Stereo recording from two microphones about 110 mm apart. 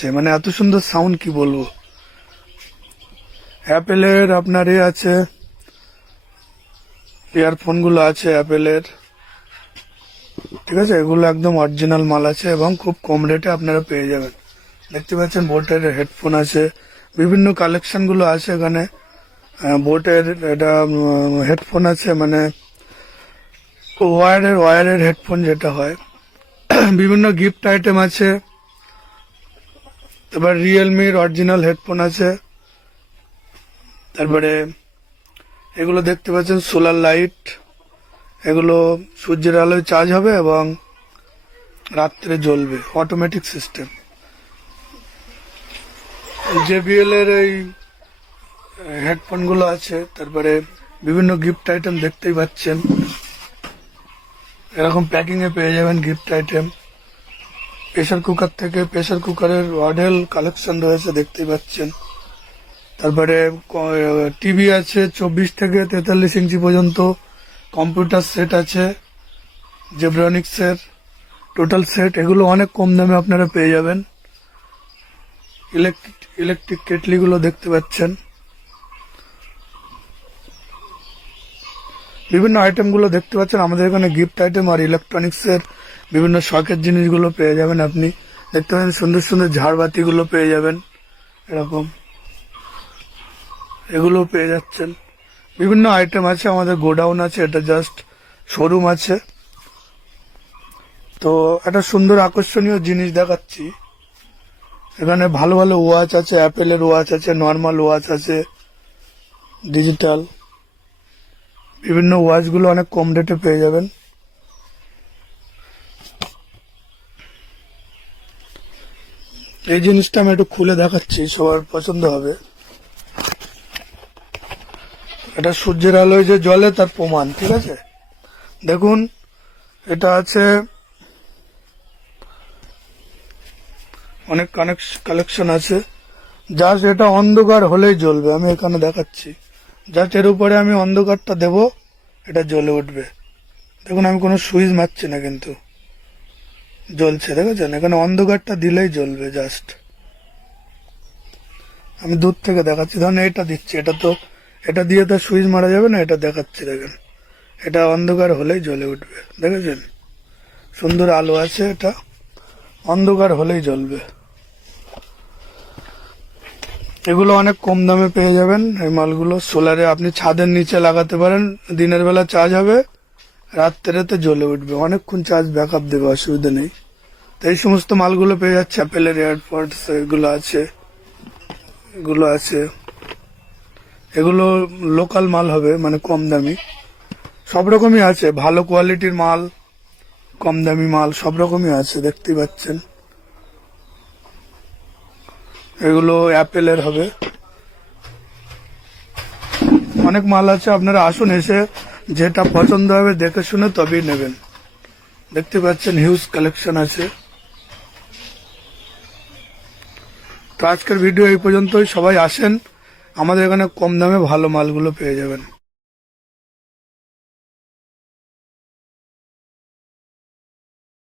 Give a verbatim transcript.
মানে এত সুন্দর সাউন্ড কি বলবো। অ্যাপেলের আপনার এ আছে, ইয়ারফোন গুলো আছে অ্যাপেলের, ঠিক আছে, এগুলো একদম অরিজিনাল মাল আছে এবং খুব কম রেটে আপনারা পেয়ে যাবেন। দেখতে পাচ্ছেন বোটের হেডফোন আছে, বিভিন্ন কালেকশন গুলো আছে এখানে। বোটের এটা হেডফোন আছে, মানে ওয়ারের ওয়ারের হেডফোন যেটা হয়। বিভিন্ন গিফট আইটেম আছে। তারপর রিয়েলমির অরিজিনাল হেডফোন আছে। তারপরে এগুলো দেখতে পাচ্ছেন সোলার লাইট, এগুলো সূর্যের আলোয় চার্জ হবে এবং রাত্রে জ্বলবে, অটোমেটিক সিস্টেম। জেবিএল এর এই হেডফোন গুলো আছে। তারপরে বিভিন্ন গিফট আইটেম দেখতেই পাচ্ছেন, এরকম প্যাকিং এ পেয়ে যাবেন গিফট আইটেম। প্রেসার কুকার থেকে প্রেসার কুকারের মডেল কালেকশন রয়েছে, দেখতেই পাচ্ছেন। তারপরে টিভি আছে চব্বিশ থেকে তেতাল্লিশ ইঞ্চি পর্যন্ত। কম্পিউটার সেট আছে জেব্রনিক্স এর টোটাল সেট, এগুলো অনেক কম দামে আপনারা পেয়ে যাবেন। ইলেকট্রিক ইলেকট্রিক কেটলি গুলো দেখতে পাচ্ছেন। বিভিন্ন আইটেম গুলো দেখতে পাচ্ছেন। আমাদের এখানে গিফট আইটেম আর ইলেকট্রনিক্স এর বিভিন্ন শখের জিনিসগুলো পেয়ে যাবেন। আপনি দেখতে পাচ্ছেন সুন্দর সুন্দর ঝাড়বাতি গুলো পেয়ে যাবেন, এরকম এগুলো পেয়ে যাচ্ছেন। বিভিন্ন আইটেম আছে, আমাদের গোডাউন আছে, এটা জাস্ট শোরুম আছে। তো একটা সুন্দর আকর্ষণীয় জিনিস দেখাচ্ছি। এখানে ভালো ভালো ওয়াচ আছে, অ্যাপেলের ওয়াচ আছে, নর্মাল ওয়াচ আছে, ডিজিটাল। বিভিন্ন ওয়াচ গুলো অনেক কম রেটে পেয়ে যাবেন। এই জিনিসটা আমি একটু খুলে দেখাচ্ছি, সবার পছন্দ হবে। এটা সূর্যের আলোয় যে জ্বলে তার প্রমাণ, ঠিক আছে। দেখুন এটা আছে, অনেক কালেকশন আছে। জাস্ট এটা অন্ধকার হলেই জ্বলবে, আমি এখানে দেখাচ্ছি। জাস্ট এর উপরে আমি অন্ধকারটা দেব, এটা জ্বলে উঠবে। দেখুন আমি কোনো সুইচ মারছি না, কিন্তু জ্বলছে, দেখেছেন। এখানে অন্ধকারটা দিলেই জ্বলবে। জাস্ট আমি দূর থেকে দেখাচ্ছি। ধরুন এটা দিচ্ছি, এটা তো এটা দিয়ে তো সুইচ মারা যাবে না, এটা দেখাচ্ছি। দেখেন এটা অন্ধকার হলেই জ্বলে উঠবে, দেখেছেন। সুন্দর আলো আছে, এটা অন্ধকার হলেই জ্বলবে। এগুলো অনেক কম দামে পেয়ে যাবেন। এই মালগুলো সোলারে আপনি ছাদের নিচে লাগাতে পারেন, দিনের বেলা চার্জ হবে, রাত্রেতে জ্বলে উঠবে, অনেকক্ষণ চার্জ ব্যাকআপ দেবে, অসুবিধা নেই। তো এই সমস্ত মালগুলো পেয়ে যাচ্ছে। অ্যাপেলের এয়ারপডস এগুলো আছে, এগুলো আছে। এগুলো লোকাল মাল হবে, মানে কম দামি। সব রকমই আছে, ভালো কোয়ালিটির মাল, কম দামি মাল, সব রকমই আছে, দেখতেই পাচ্ছেন। এগুলো অ্যাপেলের হবে, অনেক মাল আছে। আপনারা আসুন, এসে যেটা পছন্দ হবে দেখে শুনে তবেই নেবেন। দেখতে পাচ্ছেন হিউজ কালেকশন আছে। তো আজকের ভিডিও এই পর্যন্তই। সবাই আসেন, আমাদের এখানে কম দামে ভালো মালগুলো পেয়ে যাবেন।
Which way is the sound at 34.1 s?
5° right (ahead or behind).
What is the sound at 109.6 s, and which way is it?
Speech, 55° left (ahead or behind).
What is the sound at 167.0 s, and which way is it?
Speech, 75° left (ahead or behind).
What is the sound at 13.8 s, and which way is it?
Speech, 25° right (ahead or behind).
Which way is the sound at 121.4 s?
30° left (ahead or behind).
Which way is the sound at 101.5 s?
30° left (ahead or behind).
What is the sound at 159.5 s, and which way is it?
Speech, 20° left (ahead or behind).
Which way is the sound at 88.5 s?
25° left (ahead or behind).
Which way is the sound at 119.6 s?
65° left (ahead or behind).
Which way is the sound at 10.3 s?
25° left (ahead or behind).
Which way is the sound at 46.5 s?
Centre (ahead or behind).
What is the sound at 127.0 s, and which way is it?
A man's voice, 30° left (ahead or behind).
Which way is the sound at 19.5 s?
15° left (ahead or behind).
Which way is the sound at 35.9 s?
Centre (ahead or behind).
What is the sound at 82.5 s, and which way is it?
Speech, 25° left (ahead or behind).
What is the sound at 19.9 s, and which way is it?
Speech, 25° left (ahead or behind).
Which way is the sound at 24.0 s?
Centre (ahead or behind).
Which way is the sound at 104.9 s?
30° left (ahead or behind).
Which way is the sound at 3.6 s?
15° left (ahead or behind).